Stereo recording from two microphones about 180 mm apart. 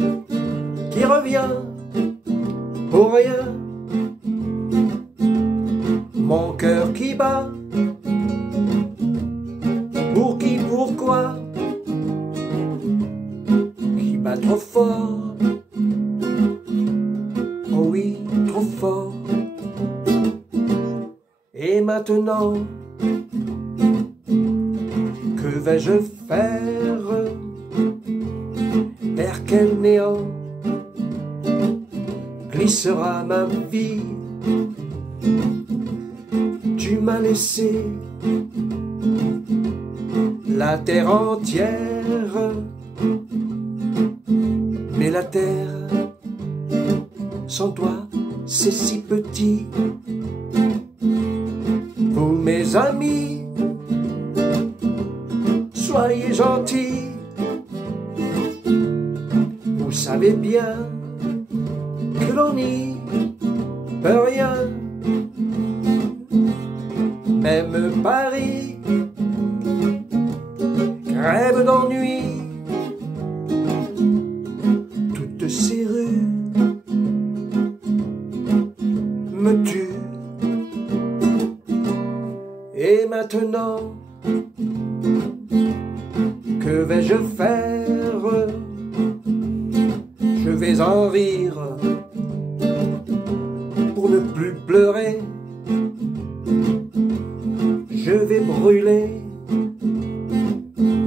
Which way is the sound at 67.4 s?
5° right (ahead or behind).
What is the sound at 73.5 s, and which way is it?
Music, 20° right (ahead or behind).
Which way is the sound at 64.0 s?
5° right (ahead or behind).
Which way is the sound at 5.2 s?
20° right (ahead or behind).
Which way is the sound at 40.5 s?
Centre (ahead or behind).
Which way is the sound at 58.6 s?
20° right (ahead or behind).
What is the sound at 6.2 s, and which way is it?
Music, centre (ahead or behind).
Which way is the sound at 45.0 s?
Centre (ahead or behind).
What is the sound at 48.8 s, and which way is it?
Music, 5° right (ahead or behind).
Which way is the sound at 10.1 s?
Centre (ahead or behind).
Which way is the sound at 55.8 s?
5° right (ahead or behind).